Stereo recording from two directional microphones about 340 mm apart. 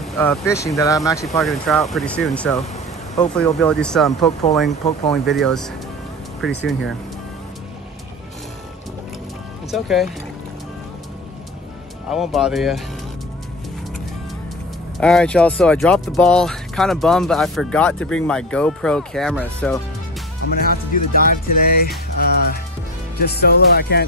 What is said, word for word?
uh, fishing that I'm actually probably gonna try out pretty soon. So hopefully we'll be able to do some poke pulling, poke pulling videos pretty soon here. It's okay. I won't bother you. All right, y'all, so I dropped the ball, kind of bummed, but I forgot to bring my GoPro camera. So I'm gonna have to do the dive today, uh, just solo. I can't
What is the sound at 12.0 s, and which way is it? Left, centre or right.
Speech, centre.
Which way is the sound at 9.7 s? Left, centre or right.
Centre.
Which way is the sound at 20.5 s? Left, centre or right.
Left.